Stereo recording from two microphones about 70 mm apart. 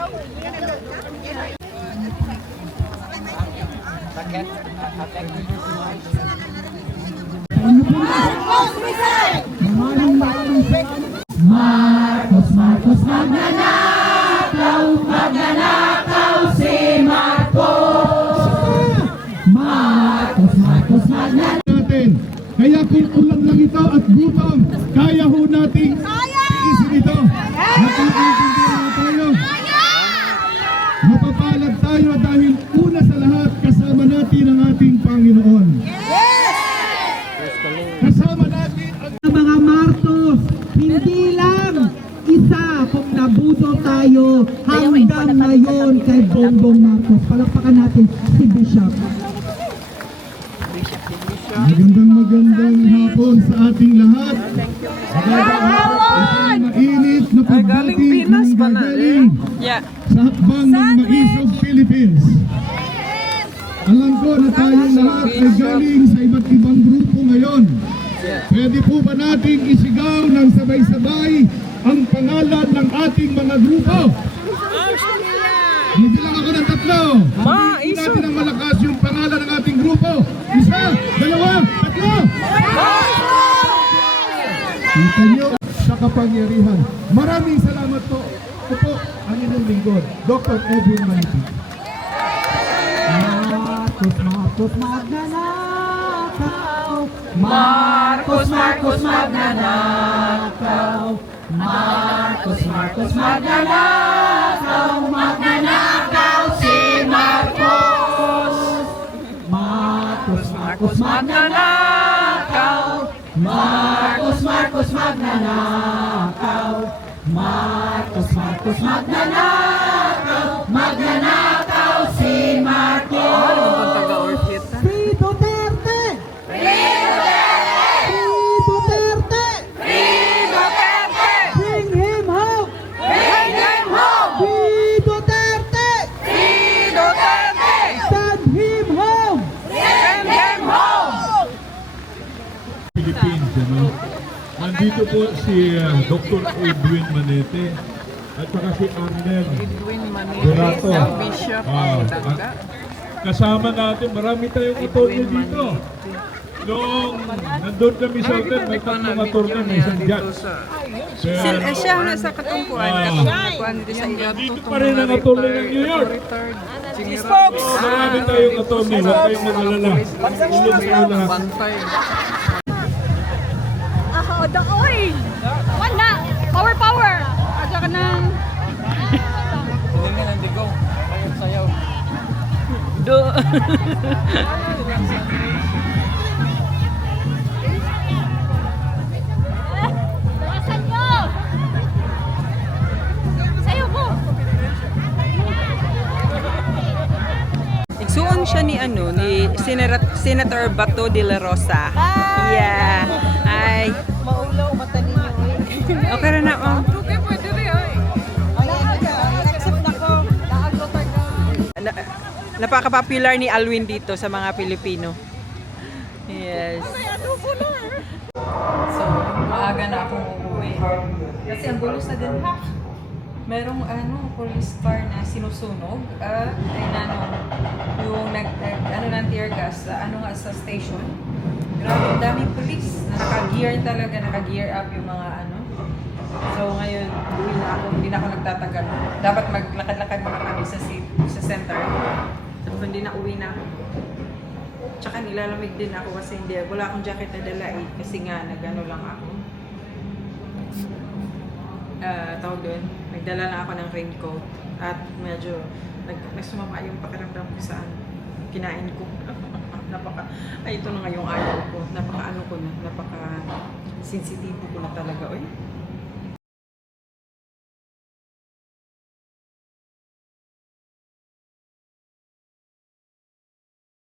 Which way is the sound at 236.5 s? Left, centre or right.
Centre.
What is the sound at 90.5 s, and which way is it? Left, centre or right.
Speech, right.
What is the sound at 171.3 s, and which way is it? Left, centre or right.
Speech, left.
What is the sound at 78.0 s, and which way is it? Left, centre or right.
A man's voice, centre.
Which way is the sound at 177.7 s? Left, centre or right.
Centre.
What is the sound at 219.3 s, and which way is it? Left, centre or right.
Music, centre.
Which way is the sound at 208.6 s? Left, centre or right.
Left.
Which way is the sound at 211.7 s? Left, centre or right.
Centre.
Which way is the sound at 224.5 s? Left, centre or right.
Centre.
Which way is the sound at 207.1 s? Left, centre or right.
Centre.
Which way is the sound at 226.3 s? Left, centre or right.
Centre.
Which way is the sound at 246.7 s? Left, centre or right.
Centre.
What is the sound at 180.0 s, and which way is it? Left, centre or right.
Vehicle, left.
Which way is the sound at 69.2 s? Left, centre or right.
Centre.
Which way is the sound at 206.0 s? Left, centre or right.
Centre.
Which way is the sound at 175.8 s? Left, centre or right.
Centre.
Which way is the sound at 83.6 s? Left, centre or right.
Right.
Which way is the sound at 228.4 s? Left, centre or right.
Centre.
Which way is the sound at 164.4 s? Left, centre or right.
Centre.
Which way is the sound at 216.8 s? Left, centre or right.
Left.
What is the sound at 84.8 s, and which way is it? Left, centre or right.
Run, centre.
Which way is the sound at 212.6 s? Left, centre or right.
Centre.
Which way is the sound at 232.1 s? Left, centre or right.
Centre.